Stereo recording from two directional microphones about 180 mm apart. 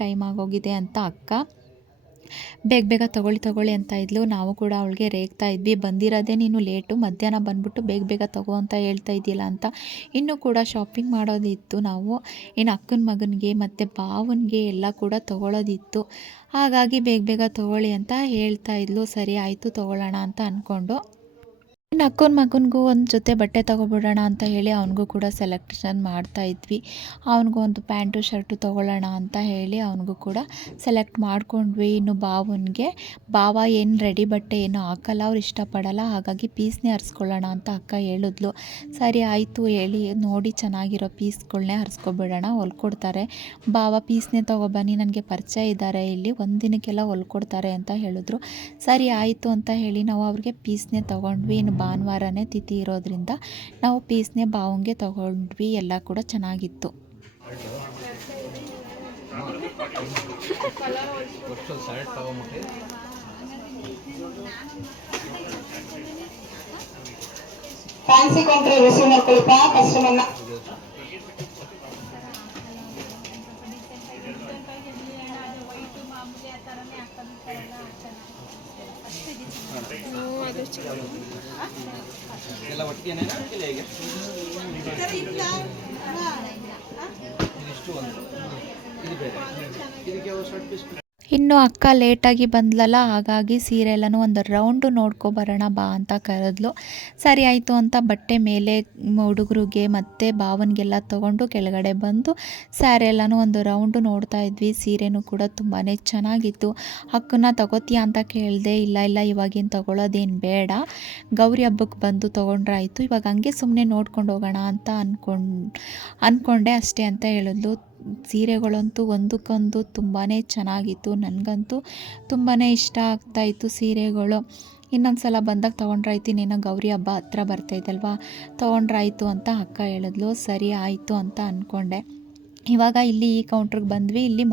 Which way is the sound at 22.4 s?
35° right (ahead or behind).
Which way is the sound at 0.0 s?
30° right (ahead or behind).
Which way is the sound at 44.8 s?
35° right (ahead or behind).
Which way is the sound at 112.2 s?
35° right (ahead or behind).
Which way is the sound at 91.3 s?
45° right (ahead or behind).